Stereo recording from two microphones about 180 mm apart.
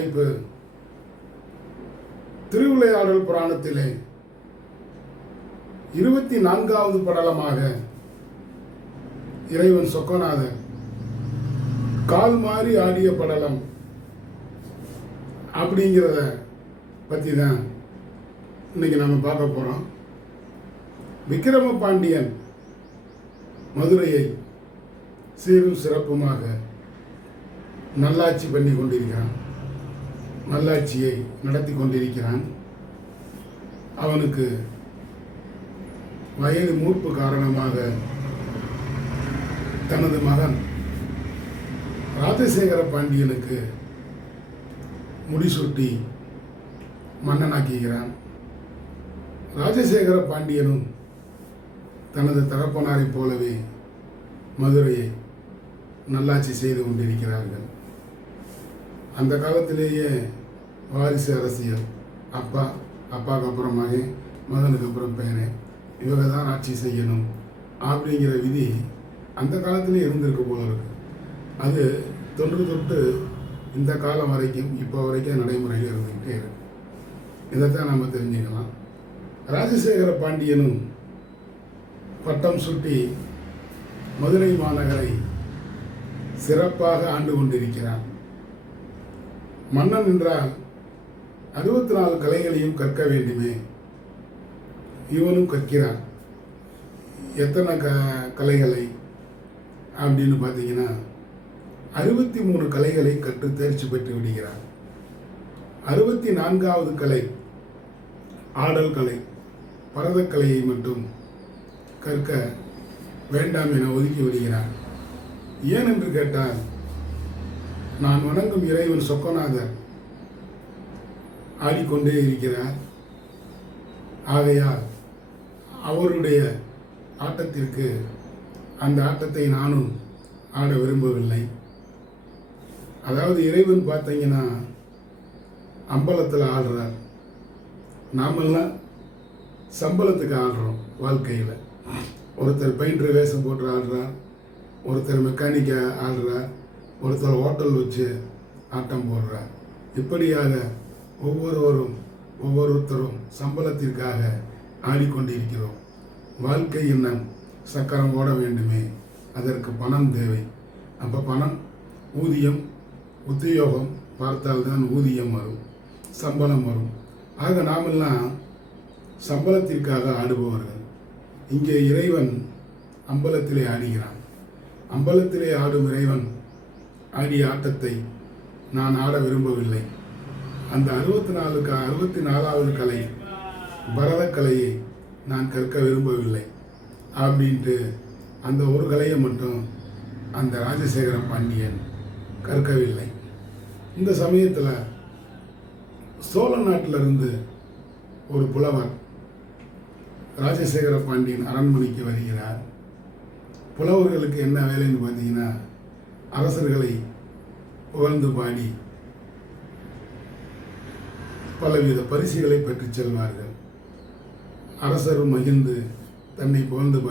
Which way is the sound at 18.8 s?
15° right (ahead or behind).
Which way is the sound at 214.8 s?
15° right (ahead or behind).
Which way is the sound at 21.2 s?
15° right (ahead or behind).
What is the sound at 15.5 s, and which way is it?
Speech, 15° right (ahead or behind).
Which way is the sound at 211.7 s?
15° right (ahead or behind).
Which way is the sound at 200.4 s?
15° right (ahead or behind).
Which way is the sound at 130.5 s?
15° right (ahead or behind).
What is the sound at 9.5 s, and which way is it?
Speech, 15° right (ahead or behind).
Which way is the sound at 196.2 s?
15° right (ahead or behind).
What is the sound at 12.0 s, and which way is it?
Speech, 15° right (ahead or behind).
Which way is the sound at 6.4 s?
15° right (ahead or behind).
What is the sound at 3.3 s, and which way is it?
Speech, 20° right (ahead or behind).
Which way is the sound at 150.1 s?
15° right (ahead or behind).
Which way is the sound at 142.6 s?
15° right (ahead or behind).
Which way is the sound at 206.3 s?
15° right (ahead or behind).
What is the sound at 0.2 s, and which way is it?
Speech, 15° right (ahead or behind).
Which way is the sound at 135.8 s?
15° right (ahead or behind).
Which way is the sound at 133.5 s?
15° right (ahead or behind).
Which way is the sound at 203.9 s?
15° right (ahead or behind).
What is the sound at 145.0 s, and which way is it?
A man's voice, 15° right (ahead or behind).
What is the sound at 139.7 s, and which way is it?
A man's voice, 15° right (ahead or behind).